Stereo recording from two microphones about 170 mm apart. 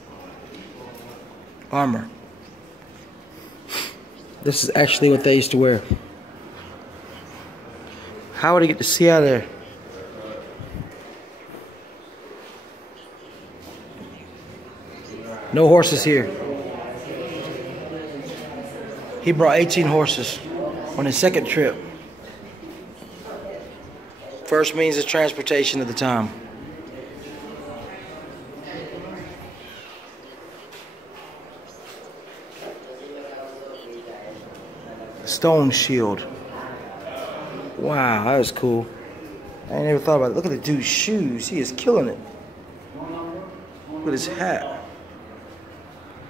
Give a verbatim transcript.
armor. This is actually what they used to wear. How would I get to see out of there? No horses here. He brought eighteen horses on his second trip. First means of transportation at the time. Stone shield. Wow, that was cool. I ain't never thought about it. Look at the dude's shoes. He is killing it. Look at his hat.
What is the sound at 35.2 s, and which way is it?
Speech, 20° left (ahead or behind).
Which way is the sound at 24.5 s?
Centre (ahead or behind).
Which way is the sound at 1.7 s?
5° left (ahead or behind).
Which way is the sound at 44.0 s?
Centre (ahead or behind).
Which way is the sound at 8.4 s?
25° left (ahead or behind).